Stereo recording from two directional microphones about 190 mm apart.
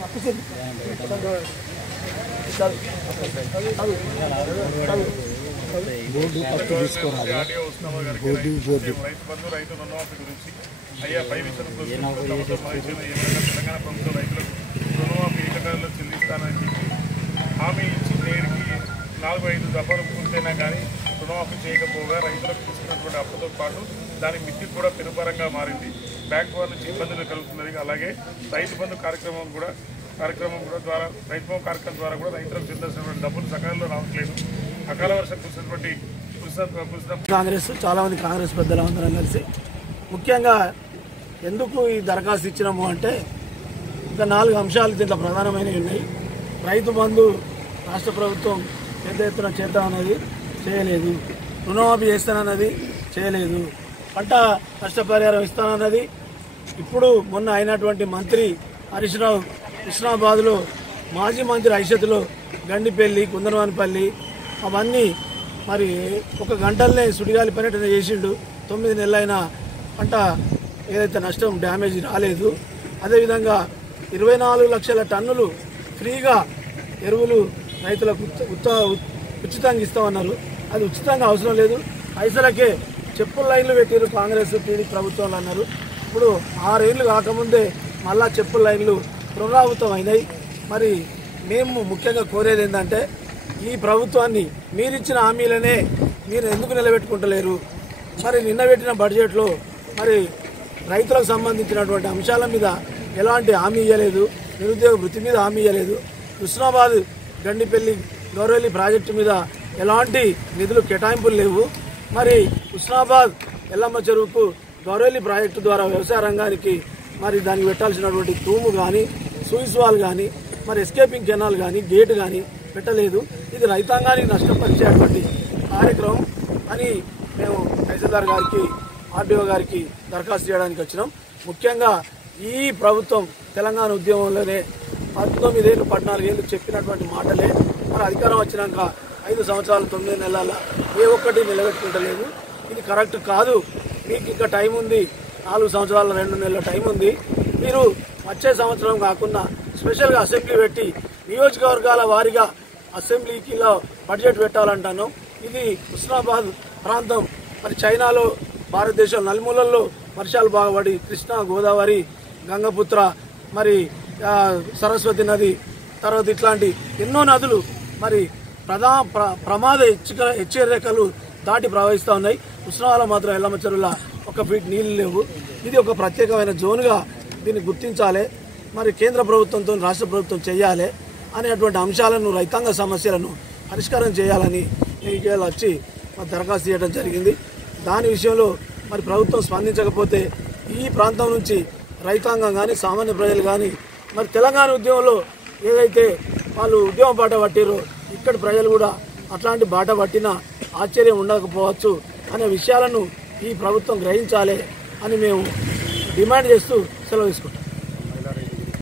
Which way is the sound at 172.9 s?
5° right (ahead or behind).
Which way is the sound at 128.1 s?
5° right (ahead or behind).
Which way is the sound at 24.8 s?
5° right (ahead or behind).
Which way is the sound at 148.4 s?
10° right (ahead or behind).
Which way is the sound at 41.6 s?
10° right (ahead or behind).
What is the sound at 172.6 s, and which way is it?
Speech, 25° right (ahead or behind).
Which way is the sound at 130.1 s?
5° right (ahead or behind).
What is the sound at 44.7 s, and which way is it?
Speech, 5° right (ahead or behind).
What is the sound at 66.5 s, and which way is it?
Speech, centre (ahead or behind).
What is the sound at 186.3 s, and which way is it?
Speech, centre (ahead or behind).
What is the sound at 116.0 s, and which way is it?
Speech, 10° right (ahead or behind).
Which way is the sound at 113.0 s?
5° right (ahead or behind).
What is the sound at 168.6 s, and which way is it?
Speech, 5° right (ahead or behind).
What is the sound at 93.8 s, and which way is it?
Speech, 5° right (ahead or behind).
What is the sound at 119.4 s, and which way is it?
Speech, 35° right (ahead or behind).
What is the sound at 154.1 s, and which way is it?
Speech, 5° right (ahead or behind).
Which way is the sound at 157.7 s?
5° right (ahead or behind).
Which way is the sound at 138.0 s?
5° right (ahead or behind).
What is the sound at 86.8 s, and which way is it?
Speech, 5° right (ahead or behind).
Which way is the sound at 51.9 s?
25° right (ahead or behind).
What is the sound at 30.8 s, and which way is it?
Speech, 5° right (ahead or behind).